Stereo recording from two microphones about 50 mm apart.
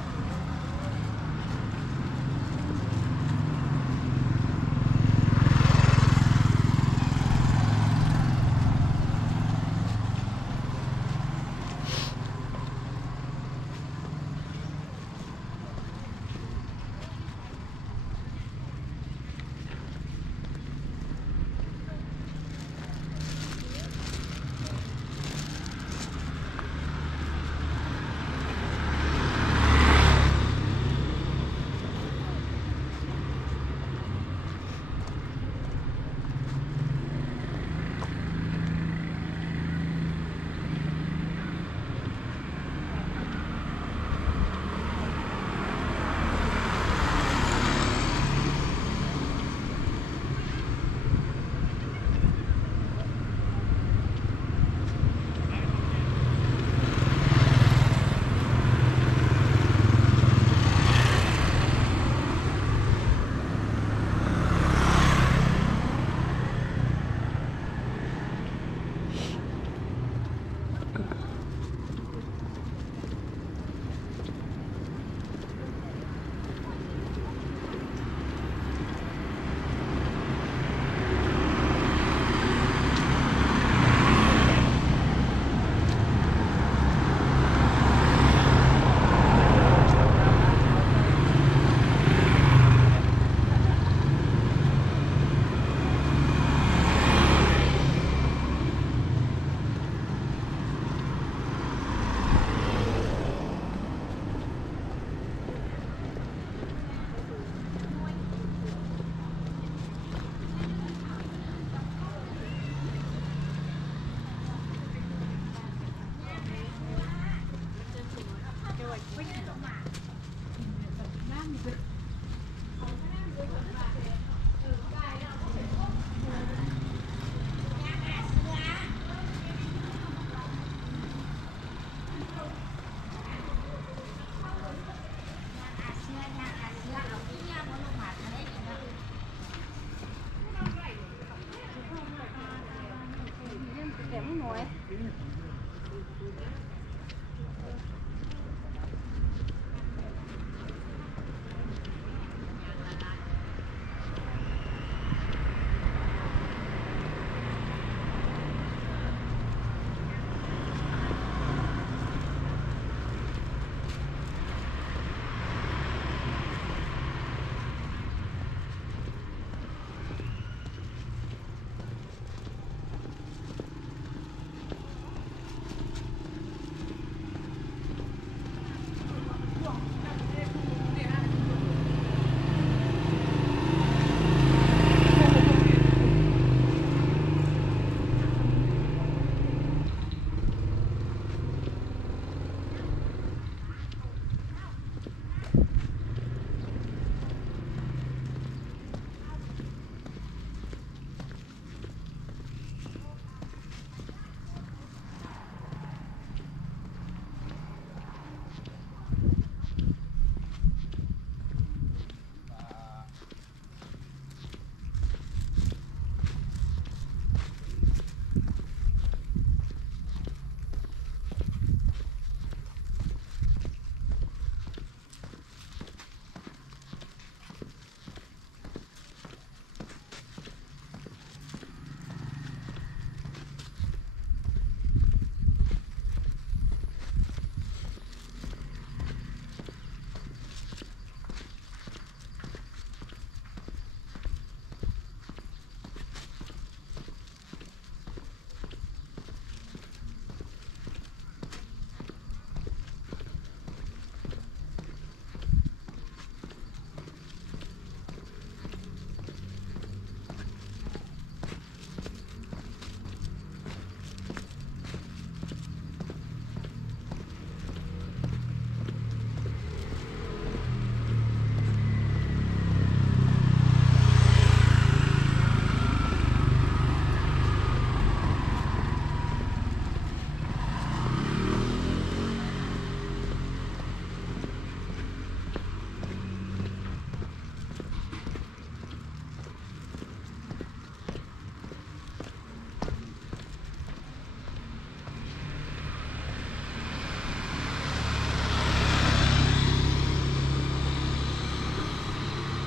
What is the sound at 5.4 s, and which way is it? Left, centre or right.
Vehicle, centre.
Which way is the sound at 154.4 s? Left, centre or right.
Right.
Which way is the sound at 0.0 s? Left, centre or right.
Centre.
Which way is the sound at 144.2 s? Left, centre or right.
Centre.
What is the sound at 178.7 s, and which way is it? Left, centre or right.
Vehicle, centre.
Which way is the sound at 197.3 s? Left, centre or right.
Right.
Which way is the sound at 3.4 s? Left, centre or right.
Centre.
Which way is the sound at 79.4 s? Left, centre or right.
Centre.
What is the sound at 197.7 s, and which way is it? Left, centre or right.
Clip-clop, centre.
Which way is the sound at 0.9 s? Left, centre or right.
Centre.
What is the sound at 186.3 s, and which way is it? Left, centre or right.
Vehicle, right.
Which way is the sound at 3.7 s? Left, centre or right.
Right.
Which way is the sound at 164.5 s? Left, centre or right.
Right.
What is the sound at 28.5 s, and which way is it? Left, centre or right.
Vehicle, centre.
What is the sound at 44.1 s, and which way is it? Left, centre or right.
Vehicle, right.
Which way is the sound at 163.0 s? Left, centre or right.
Right.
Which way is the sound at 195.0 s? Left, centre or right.
Centre.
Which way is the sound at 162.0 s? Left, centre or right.
Right.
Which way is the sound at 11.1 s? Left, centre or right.
Centre.